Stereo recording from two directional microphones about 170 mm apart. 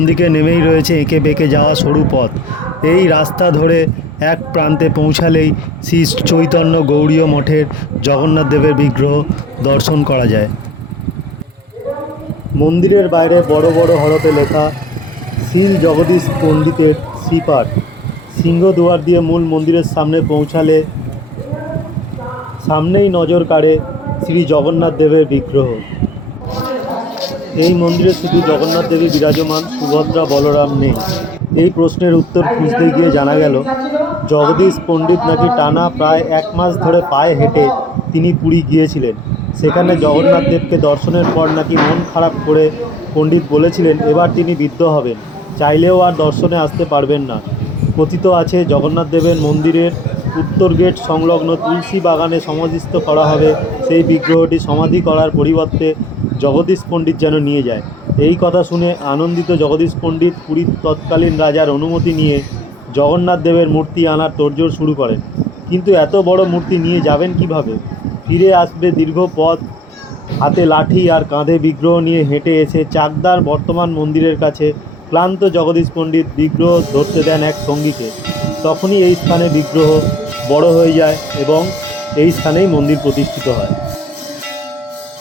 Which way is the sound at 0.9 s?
60° left (ahead or behind).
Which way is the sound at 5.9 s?
70° left (ahead or behind).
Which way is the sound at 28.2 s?
45° right (ahead or behind).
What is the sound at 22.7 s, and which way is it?
A man's voice, 25° left (ahead or behind).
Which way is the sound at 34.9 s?
20° left (ahead or behind).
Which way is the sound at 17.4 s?
20° left (ahead or behind).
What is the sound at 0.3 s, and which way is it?
Speech, 60° left (ahead or behind).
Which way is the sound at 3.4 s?
60° left (ahead or behind).